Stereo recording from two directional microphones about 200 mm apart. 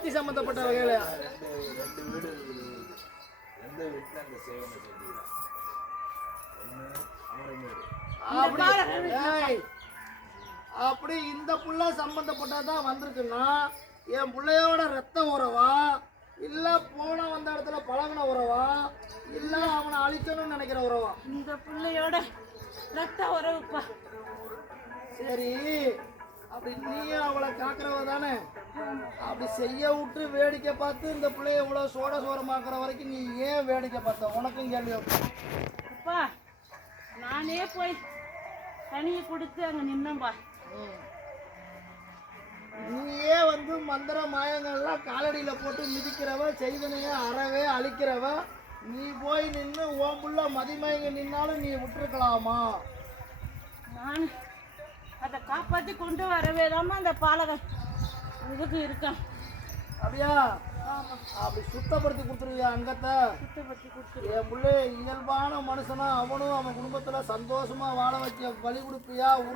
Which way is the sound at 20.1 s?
15° left (ahead or behind).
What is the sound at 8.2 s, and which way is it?
A man's voice, 5° left (ahead or behind).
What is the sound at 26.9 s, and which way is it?
Speech, 10° left (ahead or behind).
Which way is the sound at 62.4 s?
10° left (ahead or behind).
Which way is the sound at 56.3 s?
10° left (ahead or behind).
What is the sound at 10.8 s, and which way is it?
A man's voice, 5° left (ahead or behind).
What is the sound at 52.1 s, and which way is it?
Speech, 20° right (ahead or behind).